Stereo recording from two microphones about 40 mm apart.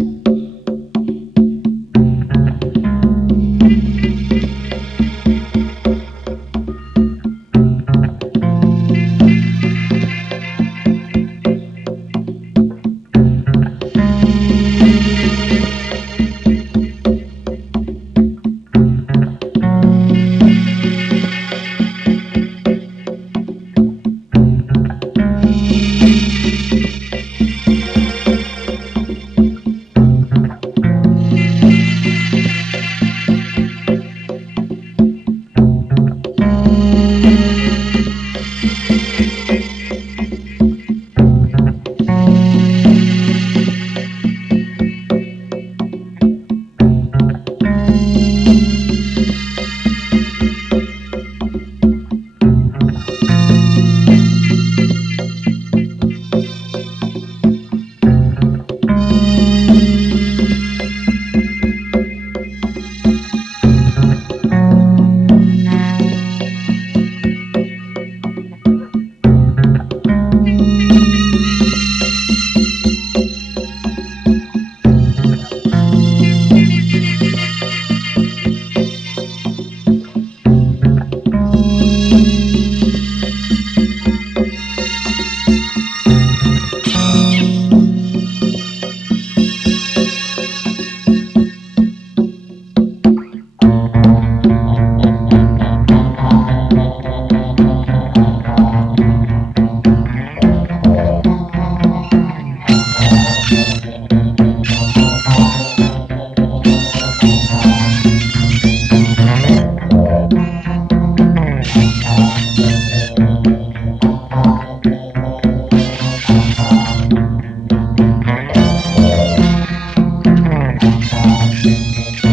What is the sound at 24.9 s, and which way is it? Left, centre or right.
Music, left.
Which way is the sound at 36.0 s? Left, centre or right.
Centre.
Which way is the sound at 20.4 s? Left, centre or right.
Centre.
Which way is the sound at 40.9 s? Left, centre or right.
Centre.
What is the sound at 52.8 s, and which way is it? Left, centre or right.
Music, left.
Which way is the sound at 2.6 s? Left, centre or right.
Left.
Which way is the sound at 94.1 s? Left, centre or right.
Centre.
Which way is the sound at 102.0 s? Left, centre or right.
Centre.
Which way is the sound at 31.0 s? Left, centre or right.
Left.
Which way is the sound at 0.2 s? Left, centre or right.
Centre.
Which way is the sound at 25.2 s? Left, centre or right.
Centre.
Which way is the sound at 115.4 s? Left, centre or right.
Left.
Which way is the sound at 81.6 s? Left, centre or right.
Centre.